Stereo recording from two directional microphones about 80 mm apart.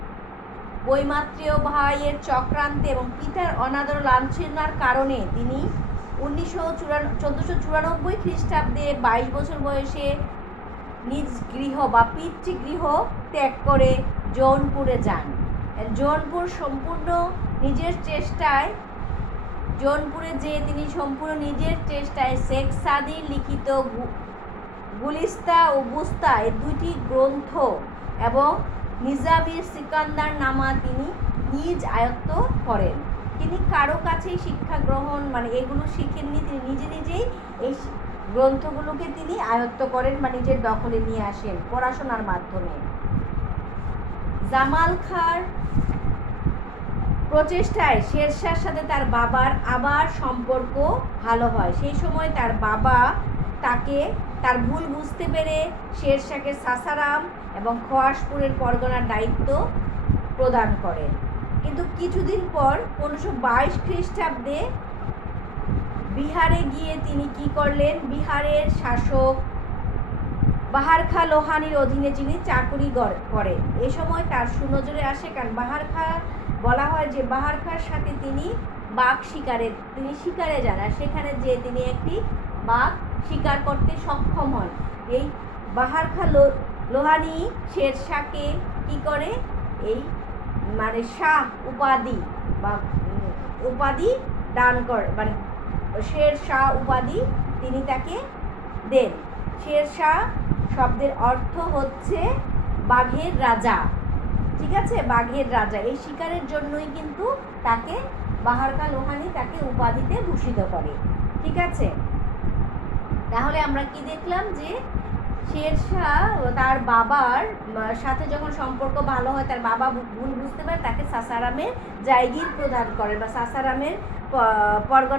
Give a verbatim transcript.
বৈমাত্রেয় ভাইয়ের চক্রান্তে এবং পিতার অনাদর লাঞ্ছনার কারণে তিনি উনিশশো চুরান চোদ্দোশো চুরানব্বই খ্রিস্টাব্দে বাইশ বছর বয়সে নিজ গৃহ বা পিতৃগৃহ ত্যাগ করে জৌনপুরে যান। জৌনপুর সম্পূর্ণ নিজের চেষ্টায় জৌনপুরে যেয়ে তিনি সম্পূর্ণ নিজের চেষ্টায় শেখ সাদির লিখিত গুলিস্তা ও বুস্তা এই দুইটি গ্রন্থ এবং নিজামির সিকান্দার নামা তিনি নিজ আয়ত্ত করেন। তিনি কারো কাছেই শিক্ষা গ্রহণ মানে এগুলো শিখেননি, তিনি নিজে নিজেই এই গ্রন্থগুলোকে তিনি আয়ত্ত করেন বা নিজের দখলে নিয়ে আসেন পড়াশোনার মাধ্যমে। জামাল খাঁর প্রচেষ্টায় শেরশাহর সাথে তার বাবার আবার সম্পর্ক ভালো হয়। সেই সময় তার বাবা তাকে তার ভুল বুঝতে পেরে শেরশাহকে সাসারাম এবং খোয়াসপুরের পরগনার দায়িত্ব প্রদান করেন। কিন্তু কিছুদিন পর পনেরোশো বাইশ খ্রিস্টাব্দে বিহারে গিয়ে তিনি কি করলেন, বিহারের শাসক বাহার খাঁ লোহানির অধীনে যিনি চাকুরি করেন। এ সময় তার সুনজরে আসে, কারণ বাহার খাঁ বলা হয় যে বাহার খাঁর সাথে তিনি বাঘ শিকারে তিনি শিকারে যান, আর সেখানে যে তিনি একটি বাঘ শিকার করতে সক্ষম হন। এই বাহার খাঁ লোহানি শেরশাহকে কি করে, এই মানে শাহ উপাধি বা উপাধি দান করে, মানে শেরশাহ উপাধি তিনি তাকে দেন। শেরশাহ শব্দের অর্থ হচ্ছে বাঘের রাজা, ঠিক আছে, বাঘের রাজা। এই শিকারের জন্যই কিন্তু তাকে বাহার খাঁ লোহানি তাকে উপাধিতে ভূষিত করে, ঠিক আছে। তাহলে আমরা কি দেখলাম যে শেরশাহ তার বাবার সাথে যখন সম্পর্ক ভালো হয়, তার বাবা ভুল বুঝতে পারে, তাকে সাসারামের জায়গির প্রদান করেন বা সাসারামের পরগনা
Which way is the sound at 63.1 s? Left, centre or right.
Centre.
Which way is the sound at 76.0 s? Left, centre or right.
Centre.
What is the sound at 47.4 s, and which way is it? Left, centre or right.
A woman's voice, centre.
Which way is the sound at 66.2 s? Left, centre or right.
Centre.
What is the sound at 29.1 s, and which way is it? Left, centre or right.
A woman's voice, centre.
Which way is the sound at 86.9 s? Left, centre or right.
Centre.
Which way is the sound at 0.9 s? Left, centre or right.
Centre.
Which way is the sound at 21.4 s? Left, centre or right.
Centre.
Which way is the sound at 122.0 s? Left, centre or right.
Centre.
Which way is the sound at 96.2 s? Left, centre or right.
Centre.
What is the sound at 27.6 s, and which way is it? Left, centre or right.
A woman's voice, centre.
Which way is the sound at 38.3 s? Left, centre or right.
Centre.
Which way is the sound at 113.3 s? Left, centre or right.
Centre.